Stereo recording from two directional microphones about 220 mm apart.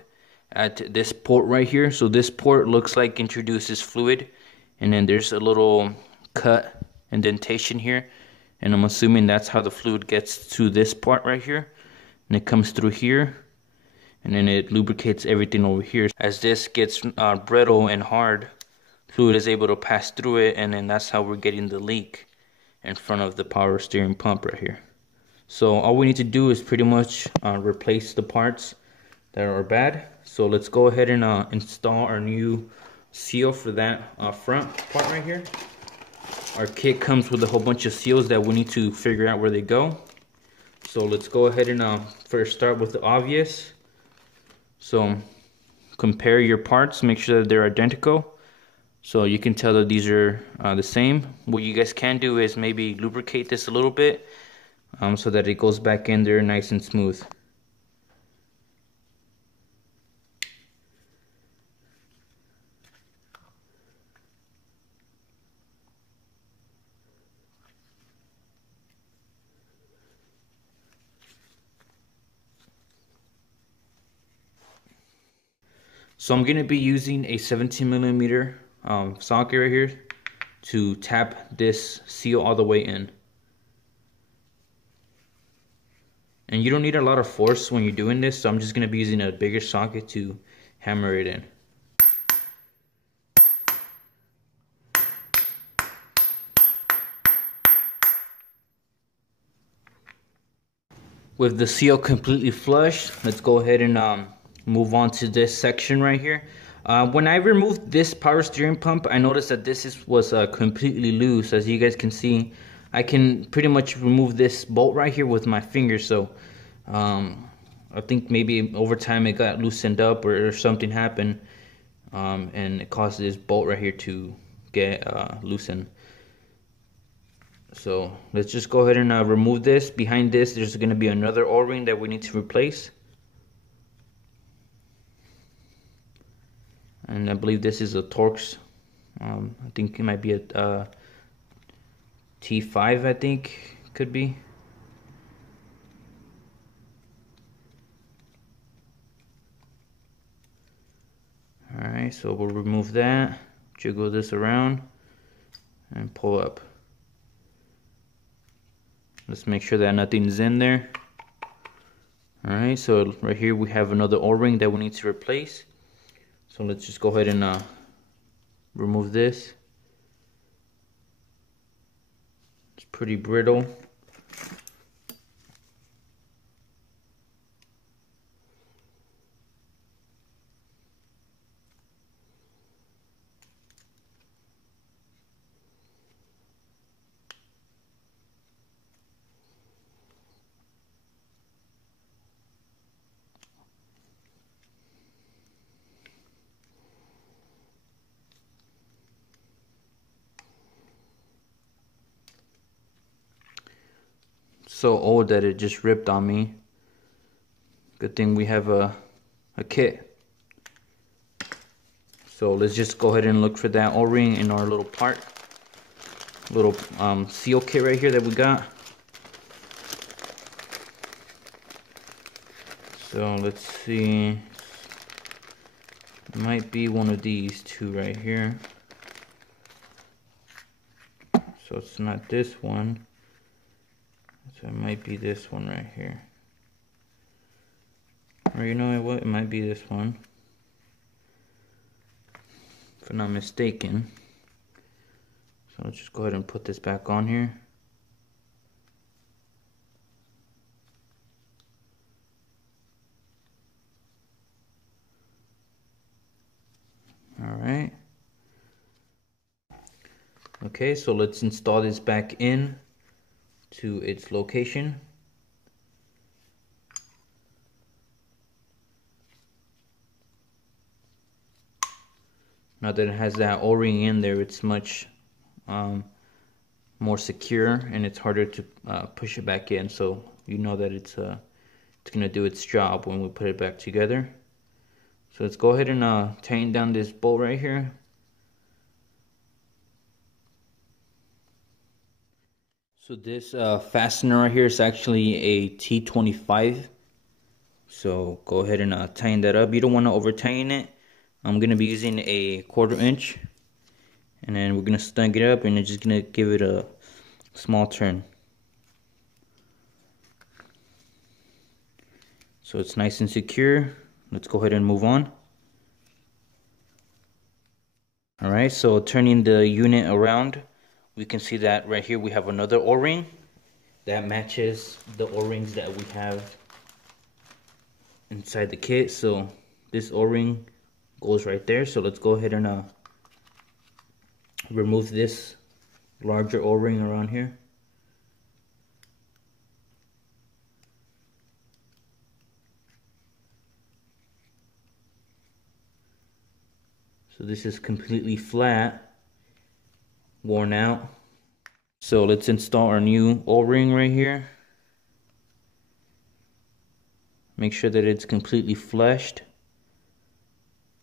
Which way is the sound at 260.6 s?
40° left (ahead or behind).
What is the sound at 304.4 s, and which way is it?
Speech, 45° left (ahead or behind).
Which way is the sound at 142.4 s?
40° left (ahead or behind).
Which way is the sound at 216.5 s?
40° left (ahead or behind).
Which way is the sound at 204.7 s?
40° left (ahead or behind).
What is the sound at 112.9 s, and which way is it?
Speech, 45° left (ahead or behind).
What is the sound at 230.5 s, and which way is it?
Biting, centre (ahead or behind).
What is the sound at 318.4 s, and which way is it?
Speech, 45° left (ahead or behind).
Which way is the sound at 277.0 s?
45° left (ahead or behind).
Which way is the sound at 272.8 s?
40° left (ahead or behind).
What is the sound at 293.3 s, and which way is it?
Speech, 30° left (ahead or behind).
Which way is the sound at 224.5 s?
Centre (ahead or behind).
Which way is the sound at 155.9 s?
40° left (ahead or behind).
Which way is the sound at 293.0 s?
30° left (ahead or behind).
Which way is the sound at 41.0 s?
45° left (ahead or behind).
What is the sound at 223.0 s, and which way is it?
Speech, 40° left (ahead or behind).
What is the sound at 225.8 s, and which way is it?
Crumpling, centre (ahead or behind).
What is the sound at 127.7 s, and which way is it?
Speech, 40° left (ahead or behind).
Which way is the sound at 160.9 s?
Centre (ahead or behind).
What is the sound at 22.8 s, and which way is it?
Speech, 45° left (ahead or behind).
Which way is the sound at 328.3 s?
45° left (ahead or behind).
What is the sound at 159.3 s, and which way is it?
Speech, 40° left (ahead or behind).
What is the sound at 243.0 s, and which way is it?
Speech, 50° left (ahead or behind).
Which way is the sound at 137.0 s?
45° left (ahead or behind).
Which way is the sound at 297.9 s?
40° left (ahead or behind).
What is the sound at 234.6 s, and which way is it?
Speech, 40° left (ahead or behind).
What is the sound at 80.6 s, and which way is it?
Speech, 45° left (ahead or behind).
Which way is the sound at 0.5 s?
45° left (ahead or behind).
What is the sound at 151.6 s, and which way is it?
Speech, 40° left (ahead or behind).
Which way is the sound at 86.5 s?
45° left (ahead or behind).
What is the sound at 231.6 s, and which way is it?
Speech, 40° left (ahead or behind).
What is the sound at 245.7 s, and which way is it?
Speech, 40° left (ahead or behind).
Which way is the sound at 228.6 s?
Centre (ahead or behind).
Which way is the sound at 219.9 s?
Centre (ahead or behind).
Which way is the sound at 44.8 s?
50° left (ahead or behind).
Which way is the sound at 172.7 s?
40° left (ahead or behind).